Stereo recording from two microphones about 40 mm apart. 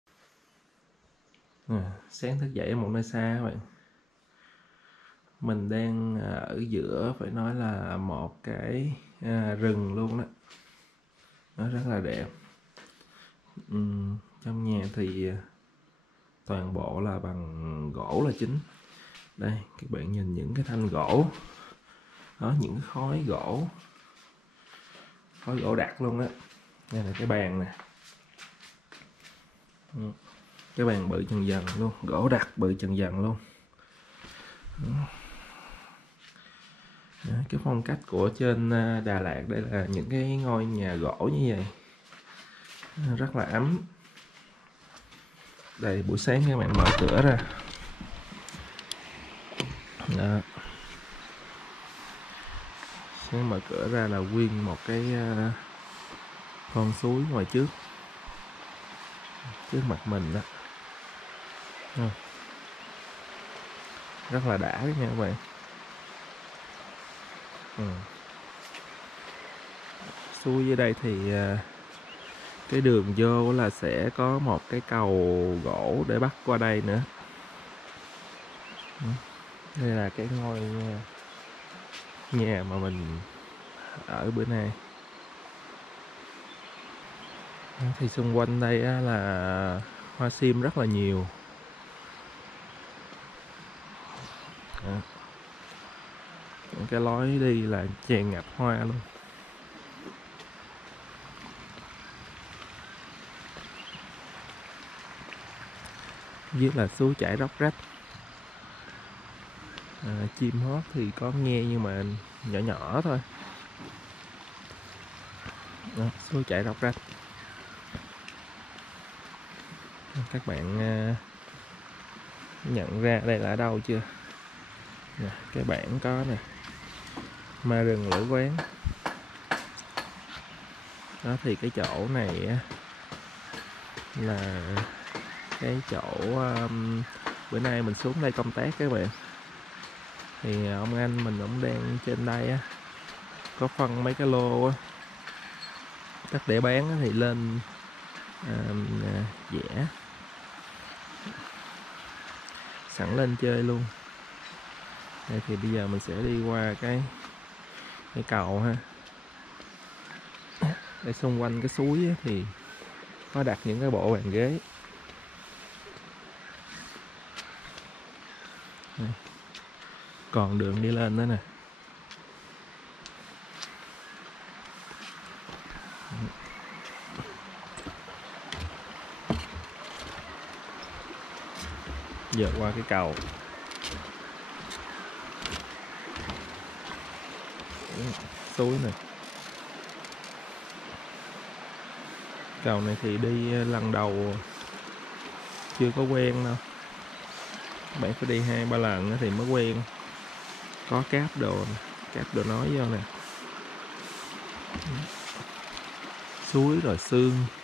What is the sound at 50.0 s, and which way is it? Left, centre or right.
Speech, centre.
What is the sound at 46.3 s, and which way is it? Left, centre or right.
Speech, centre.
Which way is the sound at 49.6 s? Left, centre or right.
Centre.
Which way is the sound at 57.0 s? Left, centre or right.
Right.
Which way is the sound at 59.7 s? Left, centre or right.
Right.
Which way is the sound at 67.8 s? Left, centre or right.
Centre.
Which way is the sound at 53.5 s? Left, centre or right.
Centre.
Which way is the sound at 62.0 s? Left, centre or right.
Centre.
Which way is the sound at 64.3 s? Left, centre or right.
Centre.